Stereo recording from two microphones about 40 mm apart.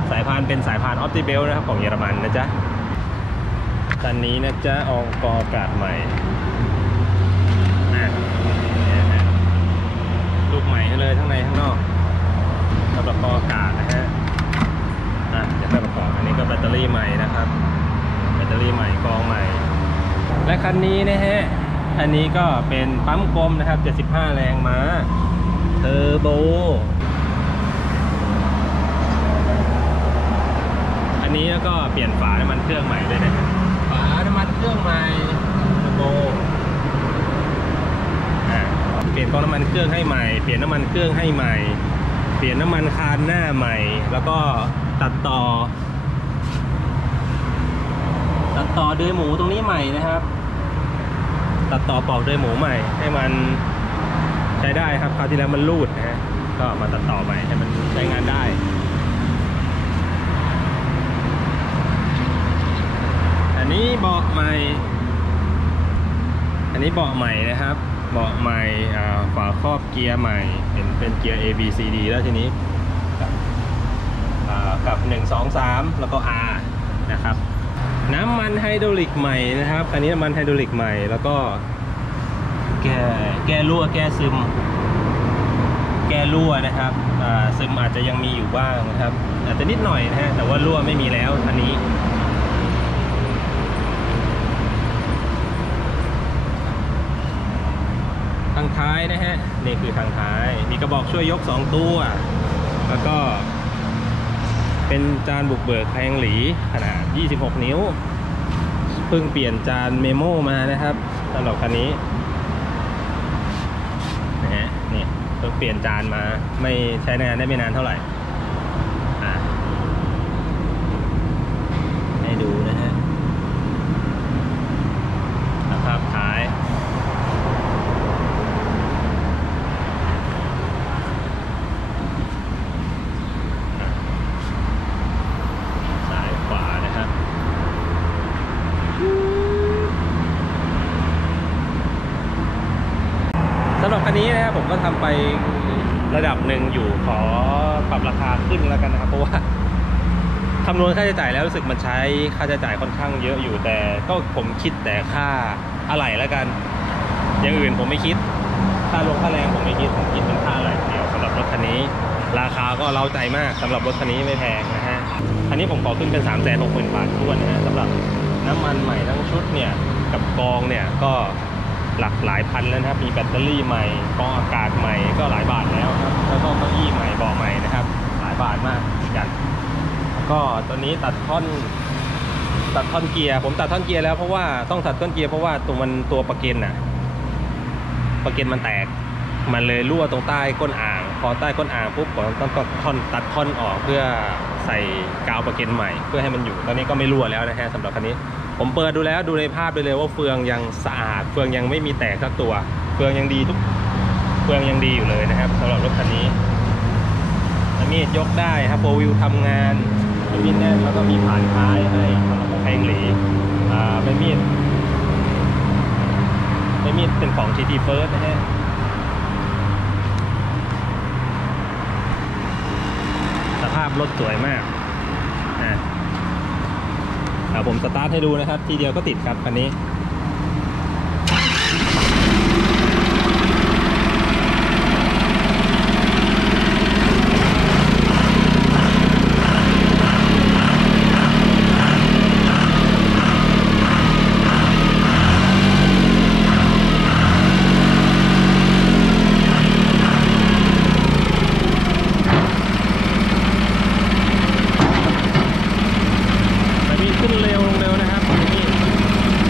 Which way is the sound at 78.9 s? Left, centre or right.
Left.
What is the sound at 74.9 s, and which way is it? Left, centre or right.
Speech, centre.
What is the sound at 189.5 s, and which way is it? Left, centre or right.
Speech, right.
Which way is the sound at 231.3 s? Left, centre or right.
Centre.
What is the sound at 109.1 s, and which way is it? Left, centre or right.
Speech, left.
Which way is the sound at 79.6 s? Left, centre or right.
Centre.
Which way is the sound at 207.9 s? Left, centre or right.
Right.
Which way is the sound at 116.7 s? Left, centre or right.
Left.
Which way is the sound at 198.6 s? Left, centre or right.
Right.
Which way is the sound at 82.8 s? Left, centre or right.
Right.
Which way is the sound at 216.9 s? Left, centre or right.
Right.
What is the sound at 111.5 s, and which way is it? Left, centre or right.
Speech, centre.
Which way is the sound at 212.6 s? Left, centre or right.
Right.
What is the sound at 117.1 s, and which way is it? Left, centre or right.
Speech, left.